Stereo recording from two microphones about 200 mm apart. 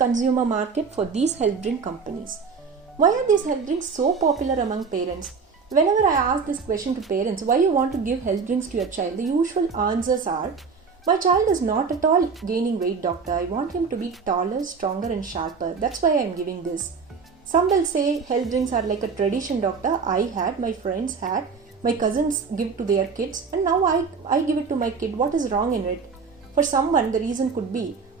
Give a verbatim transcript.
consumer market for these health drink companies. Why are these health drinks so popular among parents? Whenever I ask this question to parents, why you want to give health drinks to your child, the usual answers are, my child is not at all gaining weight, doctor. I want him to be taller, stronger and sharper. That's why I am giving this. Some will say health drinks are like a tradition, doctor. I had, my friends had, my cousins give to their kids and now I, I give it to my kid. What is wrong in it? For someone, the reason could be,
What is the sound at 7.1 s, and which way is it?
A woman's voice, 45° right (ahead or behind).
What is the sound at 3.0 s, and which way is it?
A woman's voice, 40° right (ahead or behind).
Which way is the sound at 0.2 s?
35° right (ahead or behind).